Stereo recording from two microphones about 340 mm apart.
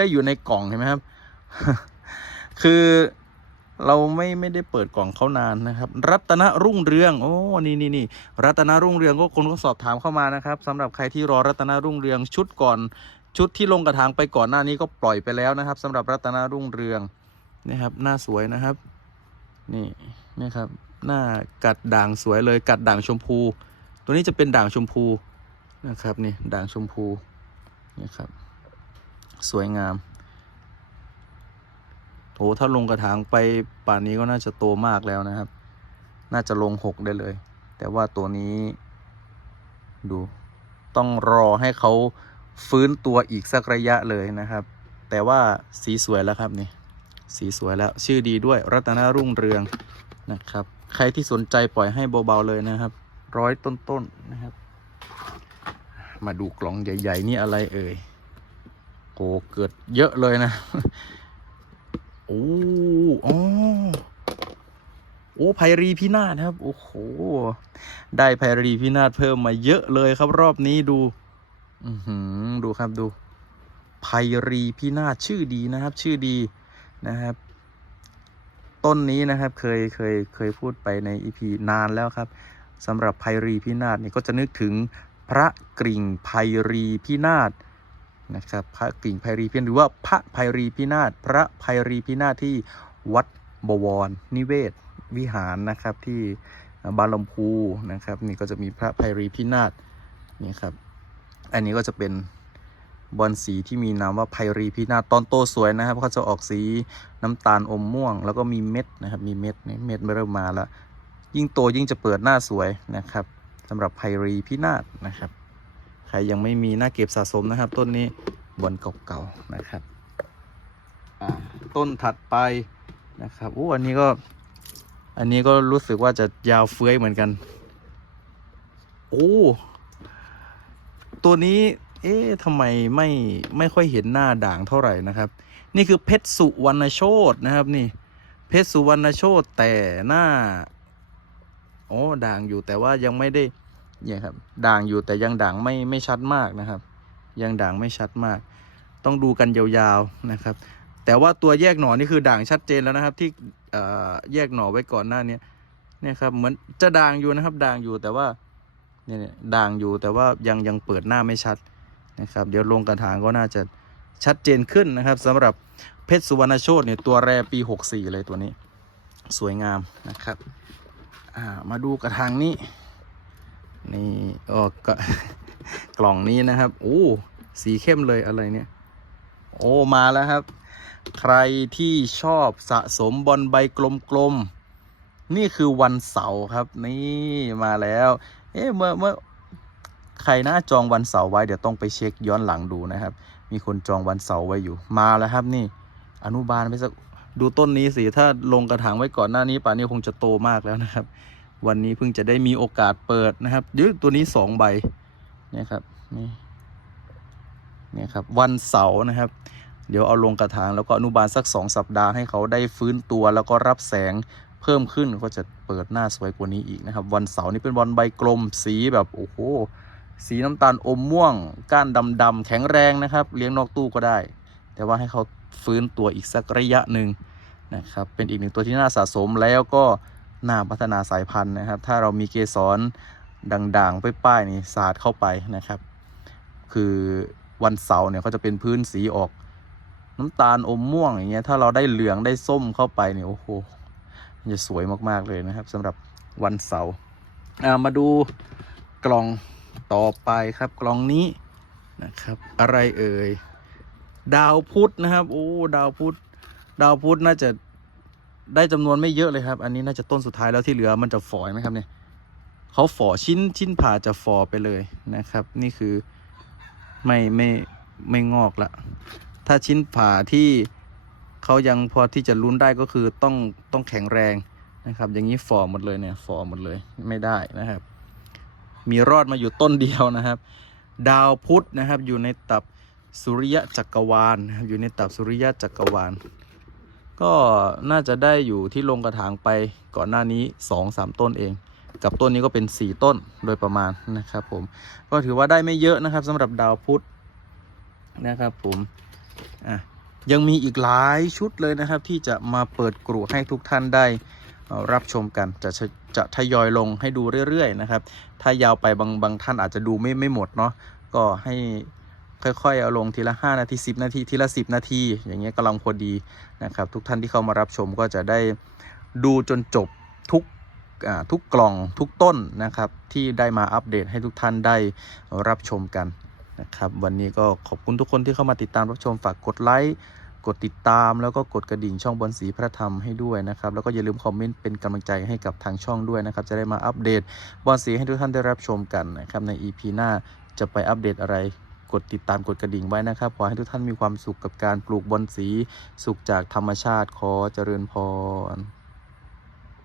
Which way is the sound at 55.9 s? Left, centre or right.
Centre.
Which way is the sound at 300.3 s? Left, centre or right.
Centre.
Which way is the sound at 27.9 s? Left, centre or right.
Centre.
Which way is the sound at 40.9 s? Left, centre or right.
Centre.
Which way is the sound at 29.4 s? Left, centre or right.
Centre.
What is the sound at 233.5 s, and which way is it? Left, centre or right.
Speech, centre.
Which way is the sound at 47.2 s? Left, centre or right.
Centre.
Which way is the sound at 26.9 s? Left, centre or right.
Right.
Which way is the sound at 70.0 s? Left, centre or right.
Centre.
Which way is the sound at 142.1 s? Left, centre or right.
Right.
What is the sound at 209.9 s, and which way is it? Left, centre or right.
Speech, right.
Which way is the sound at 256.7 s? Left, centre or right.
Right.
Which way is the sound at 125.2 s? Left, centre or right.
Centre.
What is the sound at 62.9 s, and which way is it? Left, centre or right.
Speech, right.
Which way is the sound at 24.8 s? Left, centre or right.
Right.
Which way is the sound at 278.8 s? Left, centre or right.
Right.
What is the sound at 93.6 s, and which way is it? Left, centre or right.
Speech, centre.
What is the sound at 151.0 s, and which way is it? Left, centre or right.
Speech, right.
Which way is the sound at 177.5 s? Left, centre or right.
Right.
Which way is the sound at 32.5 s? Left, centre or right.
Centre.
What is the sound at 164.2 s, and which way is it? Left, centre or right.
Speech, right.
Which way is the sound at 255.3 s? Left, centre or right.
Right.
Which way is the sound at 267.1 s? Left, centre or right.
Right.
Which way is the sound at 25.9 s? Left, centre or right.
Right.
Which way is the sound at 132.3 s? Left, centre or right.
Right.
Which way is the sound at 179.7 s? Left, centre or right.
Centre.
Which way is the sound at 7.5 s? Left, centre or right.
Centre.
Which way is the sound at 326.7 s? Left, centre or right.
Centre.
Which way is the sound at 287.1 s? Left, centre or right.
Centre.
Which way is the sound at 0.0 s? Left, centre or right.
Centre.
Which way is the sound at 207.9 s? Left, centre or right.
Centre.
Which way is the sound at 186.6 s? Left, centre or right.
Centre.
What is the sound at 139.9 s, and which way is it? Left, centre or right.
Speech, right.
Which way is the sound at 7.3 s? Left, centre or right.
Right.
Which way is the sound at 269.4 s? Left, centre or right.
Right.